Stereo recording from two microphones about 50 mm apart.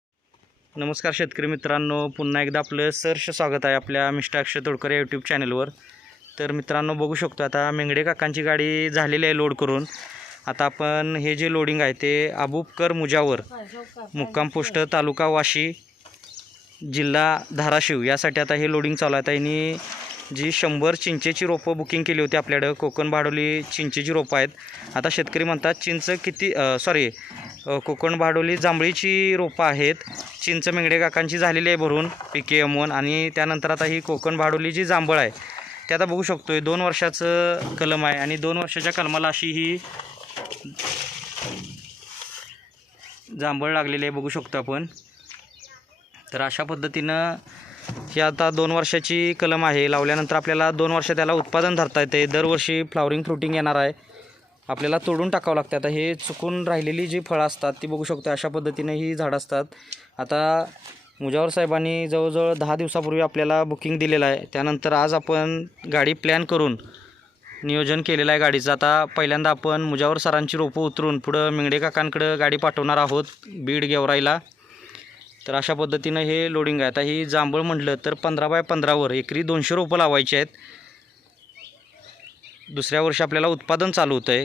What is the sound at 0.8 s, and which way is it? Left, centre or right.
Speech, right.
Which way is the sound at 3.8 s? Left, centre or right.
Right.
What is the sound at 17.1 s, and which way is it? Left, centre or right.
Speech, centre.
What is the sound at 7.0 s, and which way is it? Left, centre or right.
Speech, right.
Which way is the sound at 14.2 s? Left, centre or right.
Right.